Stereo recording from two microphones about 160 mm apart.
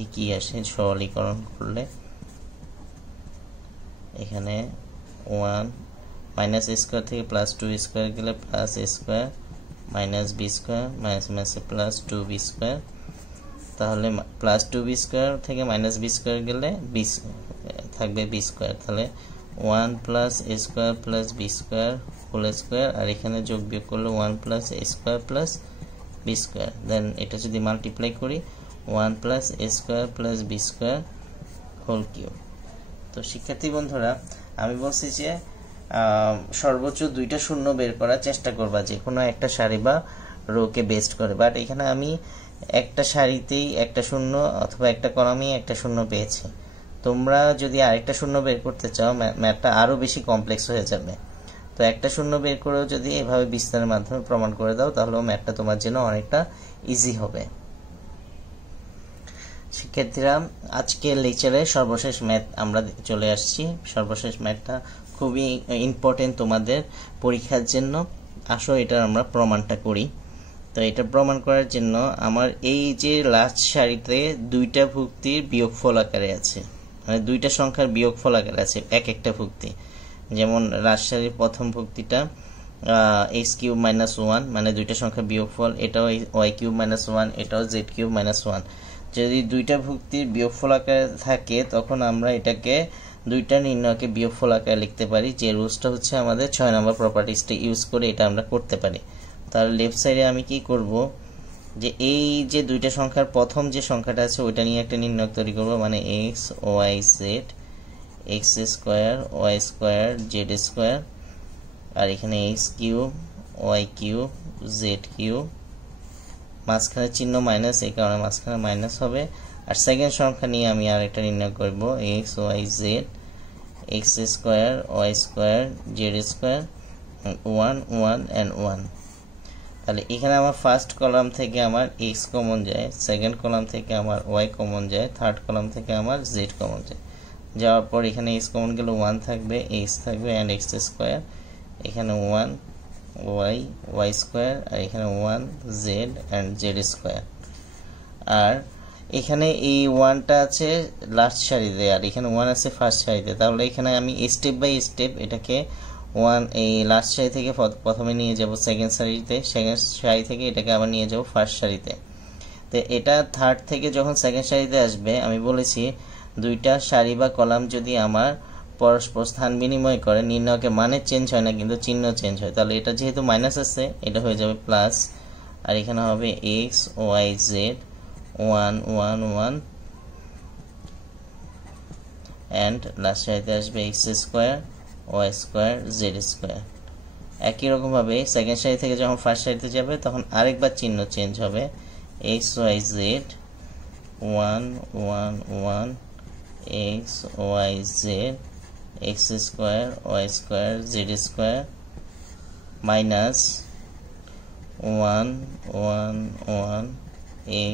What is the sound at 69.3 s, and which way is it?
Speech, 45° right (ahead or behind).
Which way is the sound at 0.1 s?
35° right (ahead or behind).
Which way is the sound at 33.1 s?
30° right (ahead or behind).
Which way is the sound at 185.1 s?
40° right (ahead or behind).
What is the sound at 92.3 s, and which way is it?
Speech, 40° right (ahead or behind).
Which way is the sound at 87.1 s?
Centre (ahead or behind).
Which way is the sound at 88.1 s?
35° right (ahead or behind).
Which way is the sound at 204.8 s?
40° right (ahead or behind).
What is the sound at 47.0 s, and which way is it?
Speech, 20° right (ahead or behind).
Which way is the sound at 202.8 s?
40° right (ahead or behind).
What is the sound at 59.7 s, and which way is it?
Speech, 15° right (ahead or behind).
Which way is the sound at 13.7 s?
35° right (ahead or behind).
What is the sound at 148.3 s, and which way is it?
Speech, 40° right (ahead or behind).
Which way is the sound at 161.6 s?
35° right (ahead or behind).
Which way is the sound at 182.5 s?
35° right (ahead or behind).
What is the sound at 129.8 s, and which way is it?
Speech, 40° right (ahead or behind).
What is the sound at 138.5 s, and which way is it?
Speech, 45° right (ahead or behind).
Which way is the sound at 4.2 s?
35° right (ahead or behind).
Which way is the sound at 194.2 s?
40° right (ahead or behind).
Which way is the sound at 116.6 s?
40° right (ahead or behind).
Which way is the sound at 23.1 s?
35° right (ahead or behind).